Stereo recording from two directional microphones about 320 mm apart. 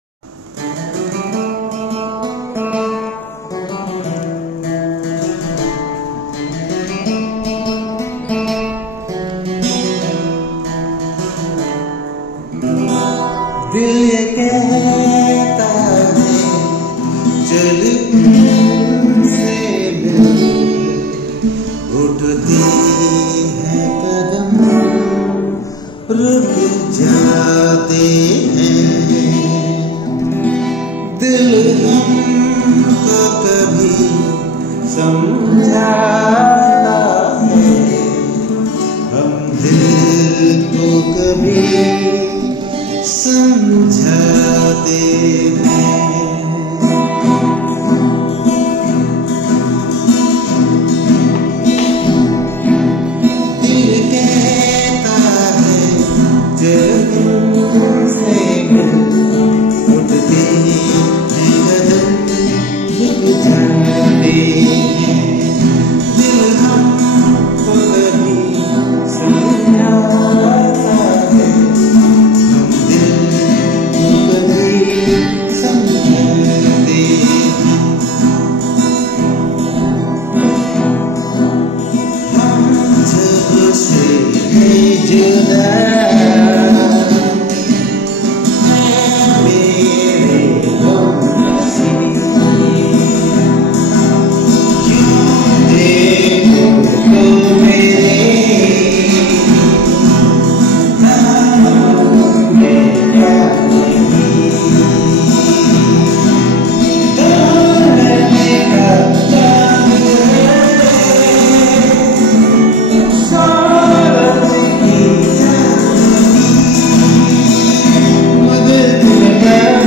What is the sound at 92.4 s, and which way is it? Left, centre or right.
Music, centre.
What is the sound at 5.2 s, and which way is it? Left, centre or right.
Music, left.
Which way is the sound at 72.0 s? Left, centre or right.
Left.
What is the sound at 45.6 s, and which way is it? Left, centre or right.
Music, right.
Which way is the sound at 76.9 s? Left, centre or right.
Right.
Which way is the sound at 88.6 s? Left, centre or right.
Right.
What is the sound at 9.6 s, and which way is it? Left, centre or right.
Music, right.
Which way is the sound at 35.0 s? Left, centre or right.
Centre.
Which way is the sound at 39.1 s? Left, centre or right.
Left.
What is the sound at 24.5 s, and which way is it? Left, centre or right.
Music, centre.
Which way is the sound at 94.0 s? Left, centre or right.
Left.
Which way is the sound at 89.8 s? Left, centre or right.
Right.